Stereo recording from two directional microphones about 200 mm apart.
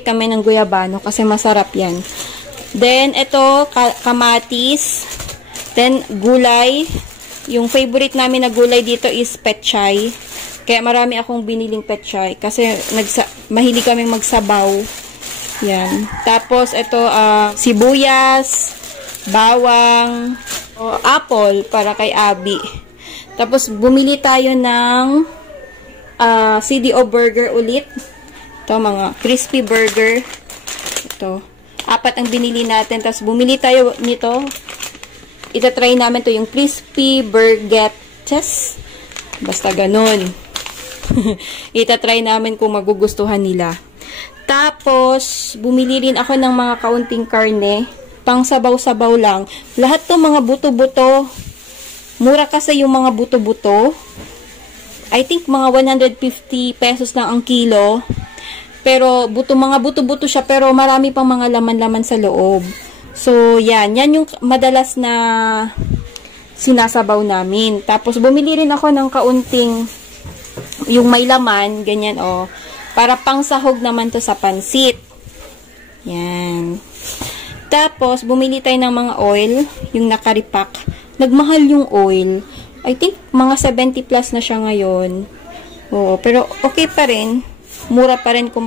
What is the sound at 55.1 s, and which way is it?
Speech, 30° left (ahead or behind).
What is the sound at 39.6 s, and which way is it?
Speech, 30° left (ahead or behind).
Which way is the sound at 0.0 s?
30° left (ahead or behind).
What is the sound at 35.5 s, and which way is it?
Speech, 25° left (ahead or behind).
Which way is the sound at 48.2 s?
30° left (ahead or behind).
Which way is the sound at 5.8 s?
35° left (ahead or behind).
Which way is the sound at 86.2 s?
35° left (ahead or behind).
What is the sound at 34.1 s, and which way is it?
Speech, 25° left (ahead or behind).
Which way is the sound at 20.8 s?
25° left (ahead or behind).